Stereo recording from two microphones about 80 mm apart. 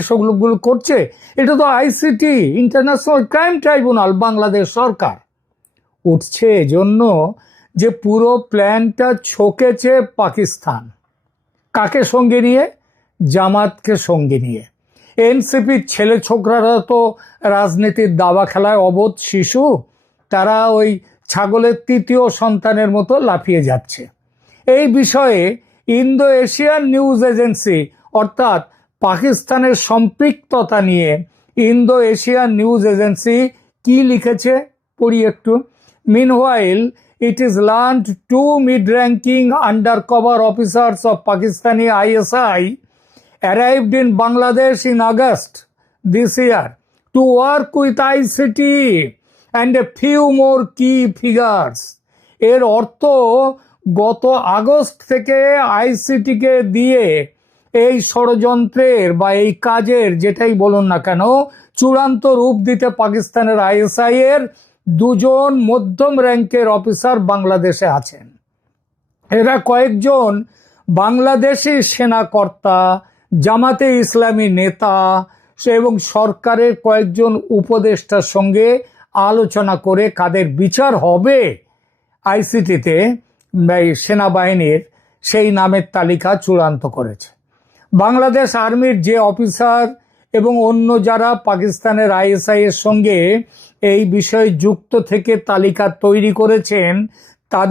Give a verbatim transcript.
এসব লোকগুলো করছে, এটা তো ICT international crime tribunal Bangladesh সরকার। উঠছে এজন্য যে পুরো প্ল্যানটা ছকেছে পাকিস্তান। কাকে সঙ্গে নিয়ে? জামাতকে সঙ্গে নিয়ে। এনসিপির ছেলে ছোকরারা তো রাজনীতির দাবা খেলায় অবোধ শিশু, তারা ওই ছাগলের তৃতীয় সন্তানের মতো লাফিয়ে যাচ্ছে। এই বিষয়ে ইন্দো এশিয়ান নিউজ এজেন্সি অর্থাৎ পাকিস্তানের সম্পৃক্ততা নিয়ে ইন্দো এশিয়ান নিউজ এজেন্সি কি লিখেছে পড়ি একটু। Meanwhile, it is learned two mid-ranking undercover officers of Pakistani I S I arrived in Bangladesh in August this year to work with I C T and a few more key figures. এর অর্থ গত August থেকে আইসিটিকে দিয়ে এই ষড়যন্ত্রের বা এই কাজের যেটাই বলুন না কেন চূড়ান্ত রূপ দিতে পাকিস্তানের আইএসআই এর দুজন মধ্যম র্যাঙ্কের অফিসার বাংলাদেশে আছেন। এরা কয়েকজন বাংলাদেশি সেনাকর্তা, জামাতে ইসলামী নেতা এবং সরকারের কয়েকজন উপদেষ্টার সঙ্গে আলোচনা করে কাদের বিচার হবে আইসিটিতে সেনাবাহিনীর সেই নামের তালিকা চূড়ান্ত করেছে। বাংলাদেশ আর্মির যে অফিসার এবং অন্য যারা পাকিস্তানের আইএসআই এর সঙ্গে এই বিষয়ে যুক্ত থেকে তালিকা তৈরি করেছেন তাদের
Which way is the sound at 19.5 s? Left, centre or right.
Left.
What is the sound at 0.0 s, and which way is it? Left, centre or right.
Speech, left.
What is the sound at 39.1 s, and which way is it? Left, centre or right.
Speech, left.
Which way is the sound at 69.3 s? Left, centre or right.
Left.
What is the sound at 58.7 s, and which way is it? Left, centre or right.
A man's voice, left.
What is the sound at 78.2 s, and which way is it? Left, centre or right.
A man's voice, left.